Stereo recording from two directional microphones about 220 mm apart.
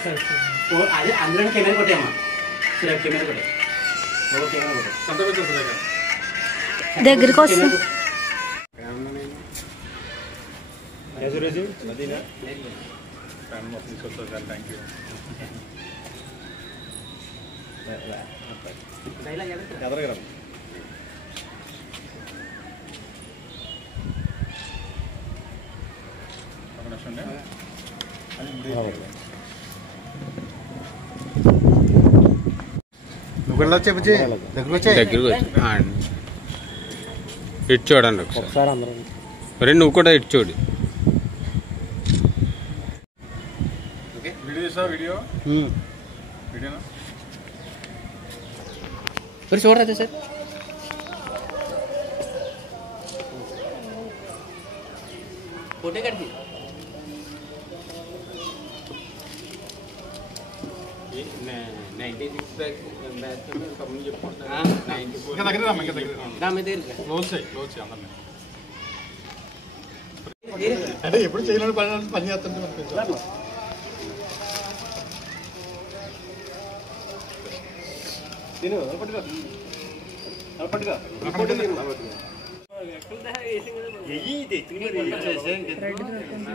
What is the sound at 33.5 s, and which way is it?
A man's voice, 10° right (ahead or behind).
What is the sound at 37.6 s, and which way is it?
Speech, centre (ahead or behind).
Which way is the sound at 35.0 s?
Centre (ahead or behind).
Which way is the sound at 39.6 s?
Centre (ahead or behind).